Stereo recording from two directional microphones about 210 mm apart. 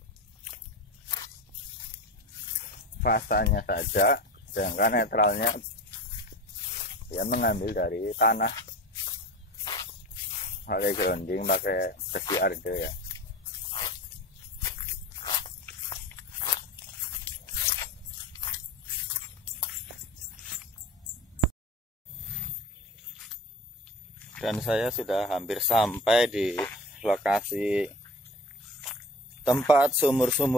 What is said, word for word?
fasanya saja, sedangkan netralnya dia mengambil dari tanah pakai grounding, pakai besi arde ya. Dan saya sudah hampir sampai di lokasi tempat sumur-sumur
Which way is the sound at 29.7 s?
10° right (ahead or behind).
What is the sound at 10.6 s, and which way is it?
Speech, 45° left (ahead or behind).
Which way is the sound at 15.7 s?
10° left (ahead or behind).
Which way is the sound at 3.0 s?
45° left (ahead or behind).